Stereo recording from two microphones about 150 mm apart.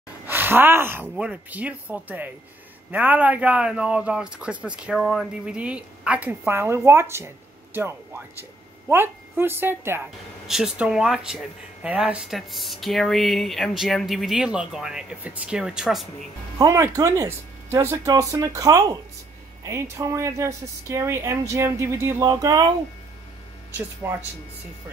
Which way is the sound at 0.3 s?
15° right (ahead or behind).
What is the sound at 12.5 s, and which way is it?
Speech, centre (ahead or behind).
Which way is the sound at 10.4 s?
Centre (ahead or behind).